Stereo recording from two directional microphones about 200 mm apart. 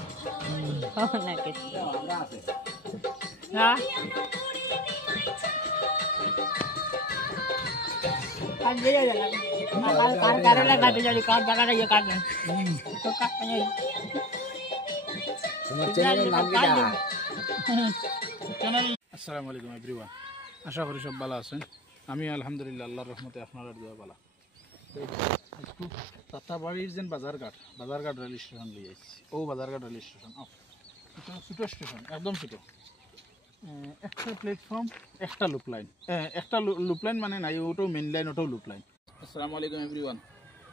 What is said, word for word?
Oh, nakit. Ha? Kan dia jalan. Makal kar-kar lah kata jadi kata kata ya kan. Itu katanya. আসসালামু আলাইকুম everyone, আশা করি সব ভালো আছেন। আমি আলহামদুলিল্লাহ আল্লাহর রহমতে আপনাদের দোয়া ভালো। একটু তাতাবাড়ির যে বাজারঘাট বাজারঘাট রেল স্টেশন দিয়ে যাচ্ছি। ও বাজারঘাট রেল স্টেশন ছোটো স্টেশন, একদম ছোটো। একটা প্ল্যাটফর্ম, একটা লুপ লাইন, একটা লুপ লাইন মানে নাই, ওটাও মেন লাইন, ওটাও লুপ লাইন। আসসালামু আলাইকুম এভরিওয়ান,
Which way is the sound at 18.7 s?
25° right (ahead or behind).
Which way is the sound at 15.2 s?
50° left (ahead or behind).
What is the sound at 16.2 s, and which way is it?
Speech, 50° left (ahead or behind).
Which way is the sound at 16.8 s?
50° left (ahead or behind).